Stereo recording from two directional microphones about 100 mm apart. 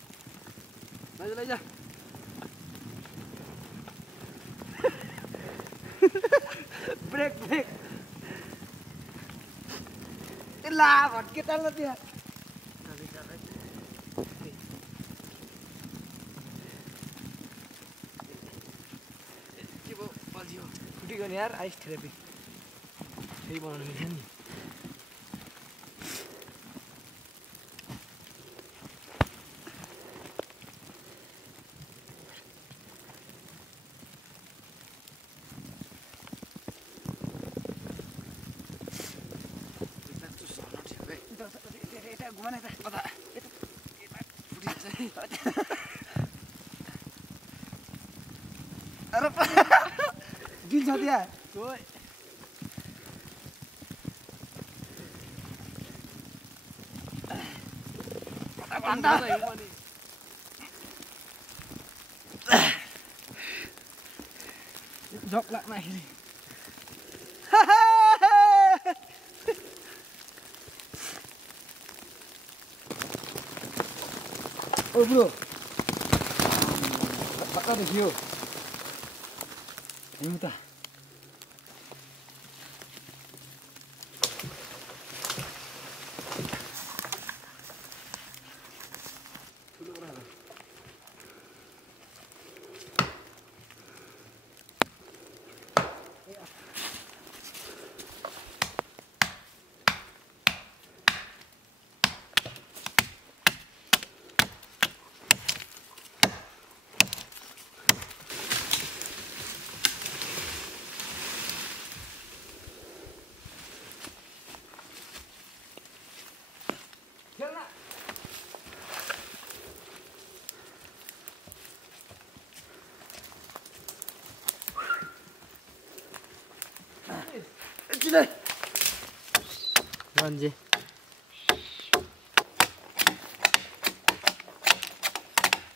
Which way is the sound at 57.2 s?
5° right (ahead or behind).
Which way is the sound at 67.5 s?
5° right (ahead or behind).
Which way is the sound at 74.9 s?
30° left (ahead or behind).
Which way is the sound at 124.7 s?
25° right (ahead or behind).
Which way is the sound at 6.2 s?
5° right (ahead or behind).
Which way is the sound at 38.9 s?
5° right (ahead or behind).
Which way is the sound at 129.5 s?
5° left (ahead or behind).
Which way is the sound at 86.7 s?
25° right (ahead or behind).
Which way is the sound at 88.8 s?
25° right (ahead or behind).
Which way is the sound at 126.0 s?
20° right (ahead or behind).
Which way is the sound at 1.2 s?
10° left (ahead or behind).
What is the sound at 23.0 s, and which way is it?
Rain on surface, 5° left (ahead or behind).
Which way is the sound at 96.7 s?
15° right (ahead or behind).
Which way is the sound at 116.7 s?
70° right (ahead or behind).